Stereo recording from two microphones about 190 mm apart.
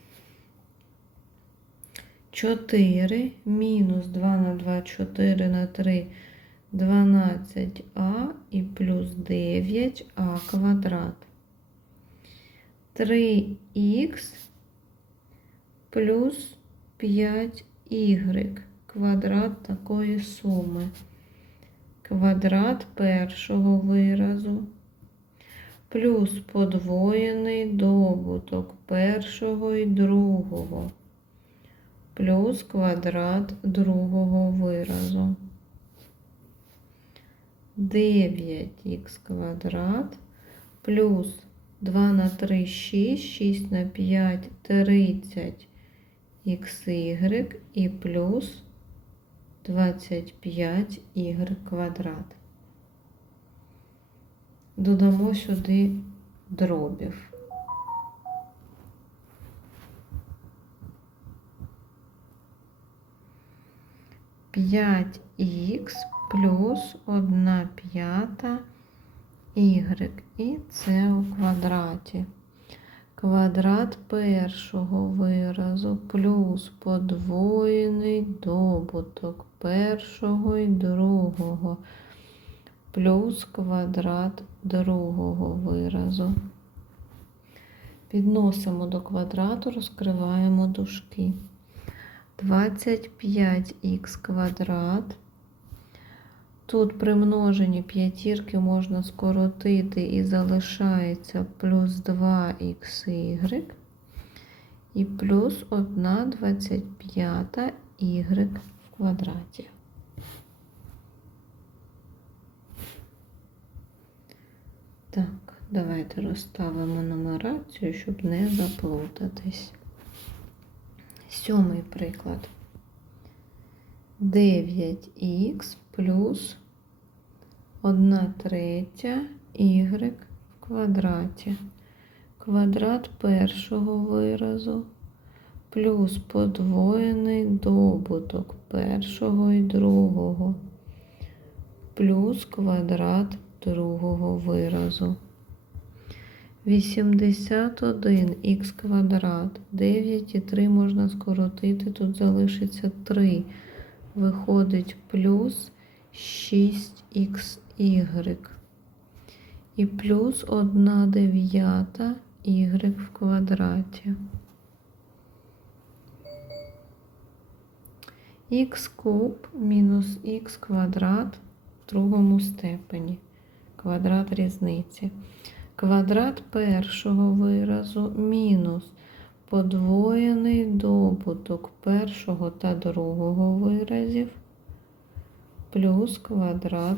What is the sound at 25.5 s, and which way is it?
Speech, 40° right (ahead or behind).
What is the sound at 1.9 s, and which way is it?
Speech, 40° right (ahead or behind).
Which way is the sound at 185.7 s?
45° right (ahead or behind).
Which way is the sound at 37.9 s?
40° right (ahead or behind).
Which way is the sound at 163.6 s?
40° right (ahead or behind).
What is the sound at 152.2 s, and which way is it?
Speech, 40° right (ahead or behind).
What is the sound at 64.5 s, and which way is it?
Speech, 45° right (ahead or behind).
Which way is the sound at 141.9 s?
50° right (ahead or behind).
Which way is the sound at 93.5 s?
45° right (ahead or behind).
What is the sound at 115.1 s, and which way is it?
A woman's voice, 35° right (ahead or behind).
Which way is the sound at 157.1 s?
45° right (ahead or behind).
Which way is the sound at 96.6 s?
50° right (ahead or behind).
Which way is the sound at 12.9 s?
40° right (ahead or behind).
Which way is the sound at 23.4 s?
40° right (ahead or behind).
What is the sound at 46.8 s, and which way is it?
Speech, 45° right (ahead or behind).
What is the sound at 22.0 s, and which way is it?
Speech, 40° right (ahead or behind).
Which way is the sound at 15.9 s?
50° right (ahead or behind).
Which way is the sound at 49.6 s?
40° right (ahead or behind).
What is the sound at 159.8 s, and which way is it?
A woman's voice, 45° right (ahead or behind).